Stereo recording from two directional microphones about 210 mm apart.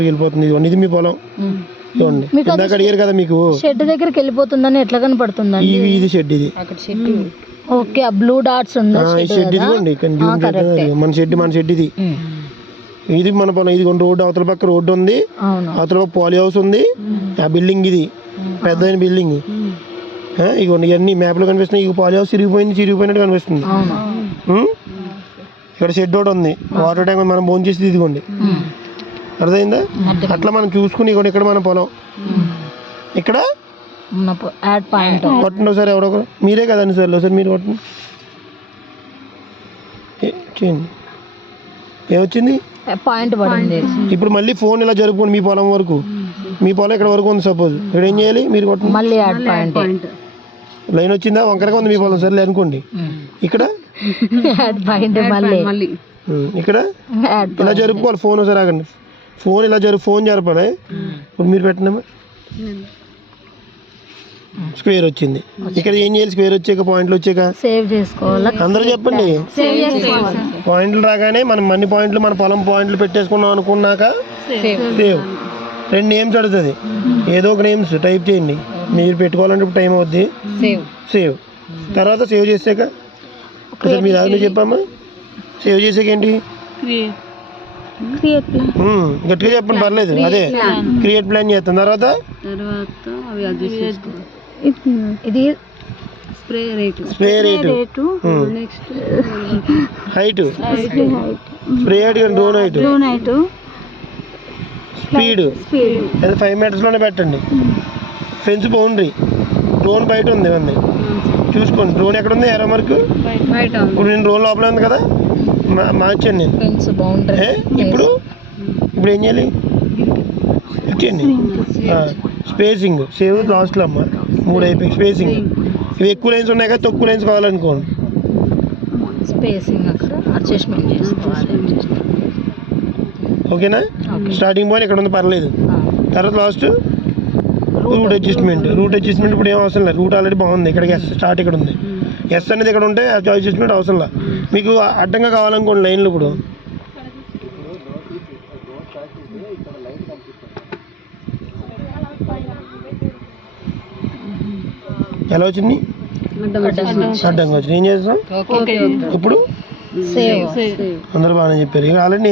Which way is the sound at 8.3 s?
5° left (ahead or behind).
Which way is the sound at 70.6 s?
55° right (ahead or behind).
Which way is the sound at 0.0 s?
60° right (ahead or behind).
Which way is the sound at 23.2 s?
45° right (ahead or behind).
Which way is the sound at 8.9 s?
50° right (ahead or behind).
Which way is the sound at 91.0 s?
55° right (ahead or behind).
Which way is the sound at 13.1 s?
55° right (ahead or behind).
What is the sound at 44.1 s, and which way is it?
A man's voice, 50° right (ahead or behind).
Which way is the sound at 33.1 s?
50° right (ahead or behind).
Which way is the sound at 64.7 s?
60° right (ahead or behind).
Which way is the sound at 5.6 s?
60° right (ahead or behind).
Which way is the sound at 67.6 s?
5° left (ahead or behind).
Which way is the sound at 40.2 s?
55° right (ahead or behind).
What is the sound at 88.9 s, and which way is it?
Speech, 60° right (ahead or behind).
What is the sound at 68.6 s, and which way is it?
A man's voice, 40° right (ahead or behind).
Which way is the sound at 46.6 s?
50° right (ahead or behind).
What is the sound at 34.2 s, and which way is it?
Speech, 10° left (ahead or behind).